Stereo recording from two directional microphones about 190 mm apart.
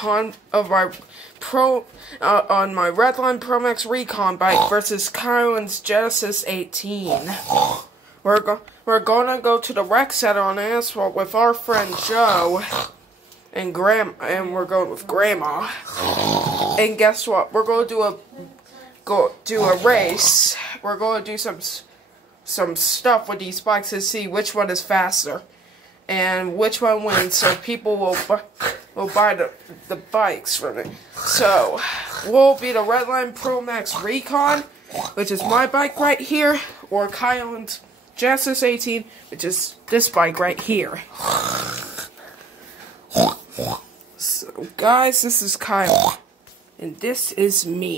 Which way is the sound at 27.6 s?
Centre (ahead or behind).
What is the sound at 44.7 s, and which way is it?
Speech, 25° right (ahead or behind).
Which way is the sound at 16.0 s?
15° left (ahead or behind).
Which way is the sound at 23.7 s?
10° left (ahead or behind).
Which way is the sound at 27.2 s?
20° left (ahead or behind).